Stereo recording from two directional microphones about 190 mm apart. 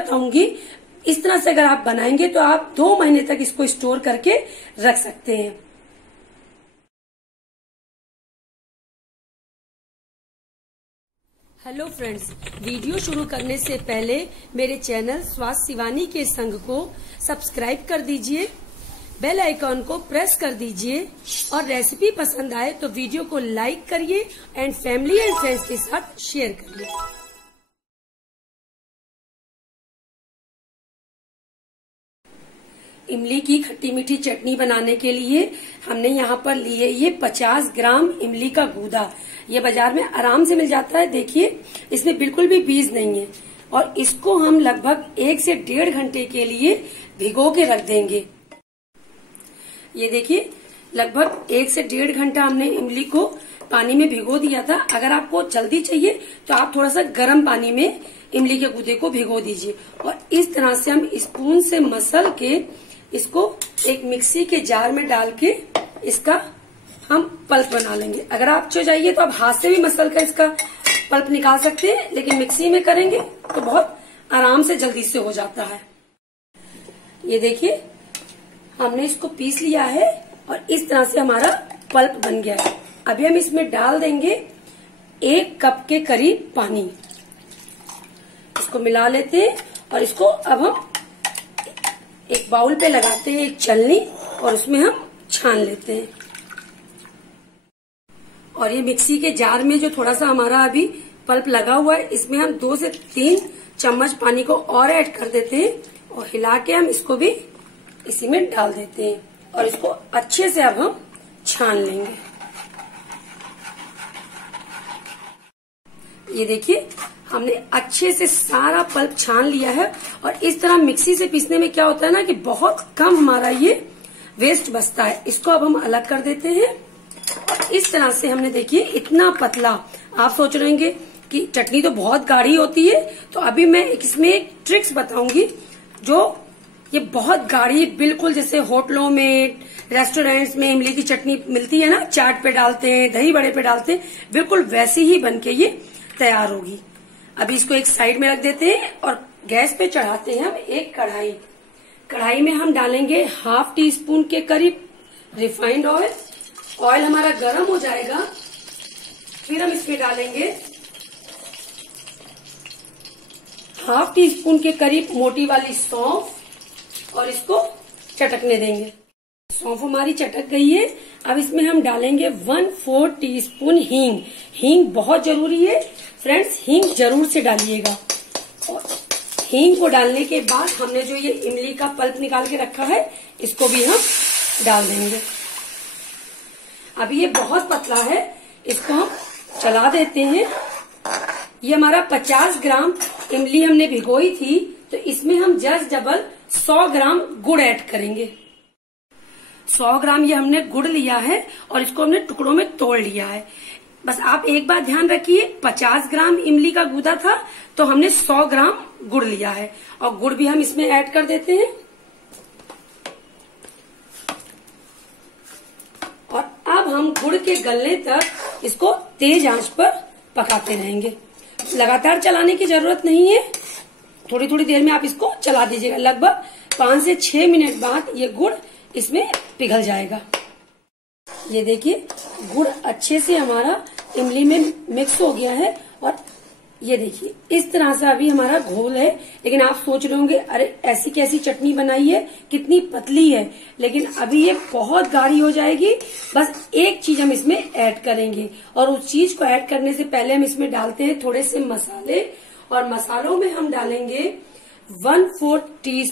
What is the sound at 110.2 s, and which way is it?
A woman's voice, 30° left (ahead or behind).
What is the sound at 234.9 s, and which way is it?
A woman's voice, 40° left (ahead or behind).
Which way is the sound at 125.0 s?
20° left (ahead or behind).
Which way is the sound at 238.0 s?
30° left (ahead or behind).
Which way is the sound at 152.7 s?
35° left (ahead or behind).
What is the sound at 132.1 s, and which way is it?
A woman's voice, 20° left (ahead or behind).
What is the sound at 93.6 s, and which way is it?
A woman's voice, 15° left (ahead or behind).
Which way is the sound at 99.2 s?
20° left (ahead or behind).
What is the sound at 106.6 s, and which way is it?
A woman's voice, 20° left (ahead or behind).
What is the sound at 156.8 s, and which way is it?
A woman's voice, 35° left (ahead or behind).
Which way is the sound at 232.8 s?
40° left (ahead or behind).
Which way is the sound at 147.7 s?
15° left (ahead or behind).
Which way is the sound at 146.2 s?
40° left (ahead or behind).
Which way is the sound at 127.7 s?
20° left (ahead or behind).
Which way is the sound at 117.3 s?
20° left (ahead or behind).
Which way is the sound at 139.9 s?
15° left (ahead or behind).